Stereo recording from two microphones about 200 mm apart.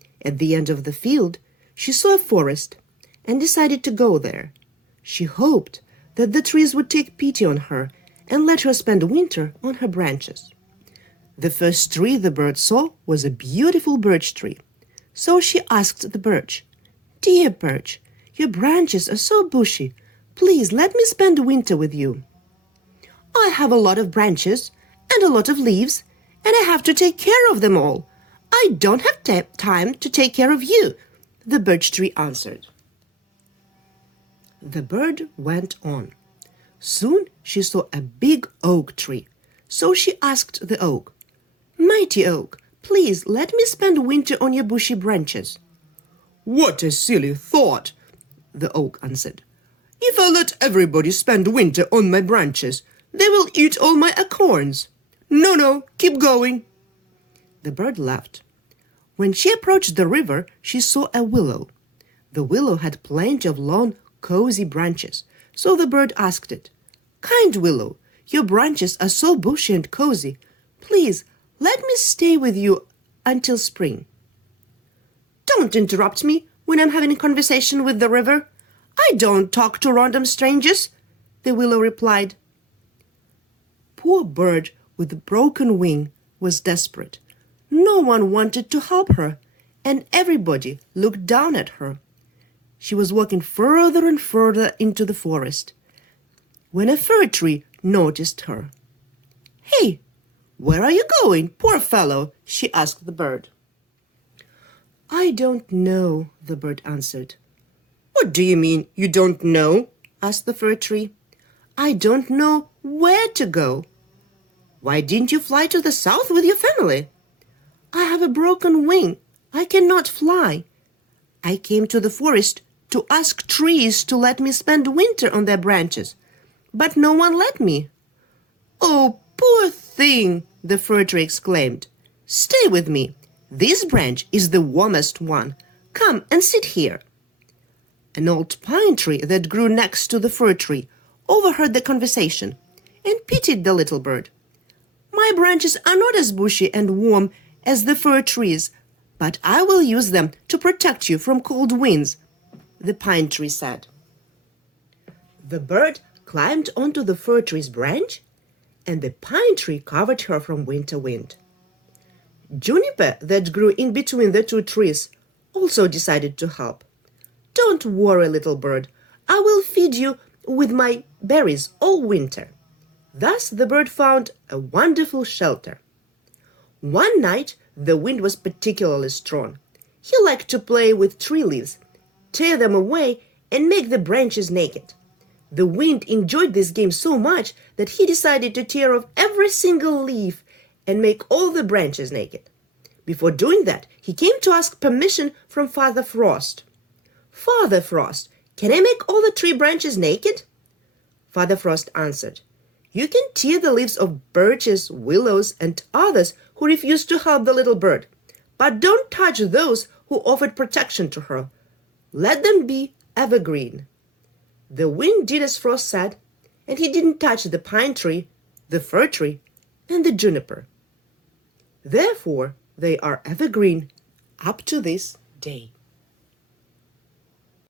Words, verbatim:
At the end of the field, she saw a forest and decided to go there. She hoped that the trees would take pity on her and let her spend winter on her branches. The first tree the bird saw was a beautiful birch tree. So she asked the birch, "Dear birch, your branches are so bushy. Please let me spend winter with you." "I have a lot of branches and a lot of leaves, and I have to take care of them all. I don't have t- time to take care of you," the birch tree answered. The bird went on. Soon she saw a big oak tree, so she asked the oak, "Mighty oak, please let me spend winter on your bushy branches." "What a silly thought," the oak answered. "If I let everybody spend winter on my branches, they will eat all my acorns. No, no, keep going." The bird left. When she approached the river, she saw a willow. The willow had plenty of long, cozy branches, so the bird asked it, "Kind willow, your branches are so bushy and cozy. Please let me stay with you until spring." "Don't interrupt me when I'm having a conversation with the river. I don't talk to random strangers," the willow replied. Poor bird with a broken wing was desperate. No one wanted to help her, and everybody looked down at her. She was walking further and further into the forest when a fir tree noticed her. "Hey, where are you going, poor fellow?" she asked the bird. "I don't know," the bird answered. "What do you mean you don't know?" asked the fir tree. "I don't know where to go." "Why didn't you fly to the south with your family?" "I have a broken wing. I cannot fly. I came to the forest to ask trees to let me spend winter on their branches, but no one let me." "Oh, poor thing," the fir tree exclaimed. "Stay with me. This branch is the warmest one. Come and sit here." An old pine tree that grew next to the fir tree overheard the conversation and pitied the little bird. "My branches are not as bushy and warm as the fir trees, but I will use them to protect you from cold winds," the pine tree said. The bird climbed onto the fir tree's branch, and the pine tree covered her from winter wind. Juniper, that grew in between the two trees, also decided to help. "Don't worry, little bird. I will feed you with my berries all winter." Thus the bird found a wonderful shelter. One night the wind was particularly strong. He liked to play with tree leaves, tear them away, and make the branches naked. The wind enjoyed this game so much that he decided to tear off every single leaf and make all the branches naked. Before doing that, he came to ask permission from Father Frost. "Father Frost, can I make all the tree branches naked?" Father Frost answered, "You can tear the leaves of birches, willows, and others who refused to help the little bird, but don't touch those who offered protection to her. Let them be evergreen." The wind did as Frost said, and he didn't touch the pine tree, the fir tree, and the juniper. Therefore, they are evergreen up to this day.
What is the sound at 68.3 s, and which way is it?
Speech, 45° right (ahead or behind).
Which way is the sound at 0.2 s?
50° right (ahead or behind).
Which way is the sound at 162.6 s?
55° right (ahead or behind).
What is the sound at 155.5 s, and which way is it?
Speech, 55° right (ahead or behind).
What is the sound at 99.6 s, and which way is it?
Sneeze, 45° right (ahead or behind).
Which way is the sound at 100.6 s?
45° right (ahead or behind).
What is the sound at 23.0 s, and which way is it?
Speech, 50° right (ahead or behind).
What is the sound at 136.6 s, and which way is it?
Speech, 45° right (ahead or behind).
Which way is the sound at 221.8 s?
55° right (ahead or behind).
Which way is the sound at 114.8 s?
50° right (ahead or behind).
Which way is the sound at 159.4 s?
55° right (ahead or behind).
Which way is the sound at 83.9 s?
45° right (ahead or behind).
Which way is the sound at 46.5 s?
50° right (ahead or behind).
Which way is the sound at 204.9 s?
55° right (ahead or behind).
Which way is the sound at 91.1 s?
45° right (ahead or behind).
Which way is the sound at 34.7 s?
55° right (ahead or behind).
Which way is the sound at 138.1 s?
50° right (ahead or behind).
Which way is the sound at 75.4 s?
50° right (ahead or behind).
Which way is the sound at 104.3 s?
55° right (ahead or behind).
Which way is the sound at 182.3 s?
55° right (ahead or behind).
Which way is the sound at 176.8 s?
55° right (ahead or behind).